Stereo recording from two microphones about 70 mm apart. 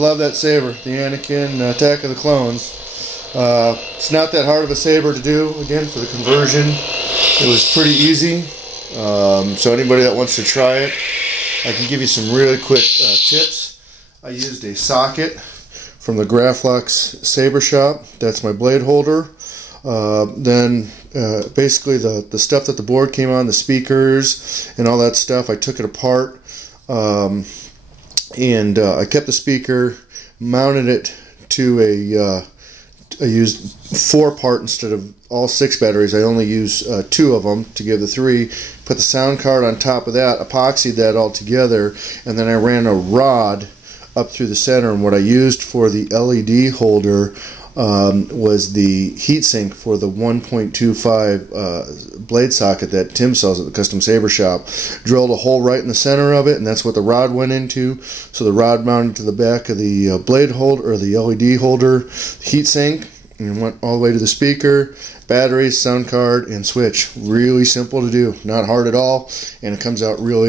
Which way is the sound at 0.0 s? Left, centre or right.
Right.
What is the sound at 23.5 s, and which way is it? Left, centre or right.
Speech, right.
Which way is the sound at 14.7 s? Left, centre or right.
Right.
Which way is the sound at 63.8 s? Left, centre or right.
Right.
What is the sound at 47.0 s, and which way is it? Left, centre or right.
Speech, right.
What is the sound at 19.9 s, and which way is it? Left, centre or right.
Speech, right.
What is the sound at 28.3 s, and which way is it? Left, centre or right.
Speech, right.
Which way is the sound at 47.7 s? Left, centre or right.
Right.